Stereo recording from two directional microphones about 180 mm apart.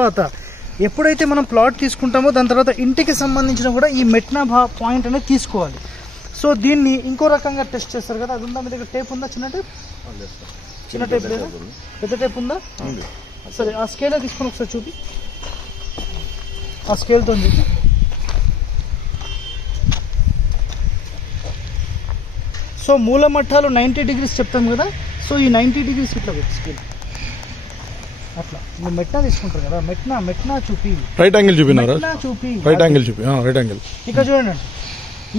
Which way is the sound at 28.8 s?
5° right (ahead or behind).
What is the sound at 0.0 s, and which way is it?
A man's voice, 15° right (ahead or behind).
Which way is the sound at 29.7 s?
15° left (ahead or behind).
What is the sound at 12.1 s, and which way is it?
Speech, 10° left (ahead or behind).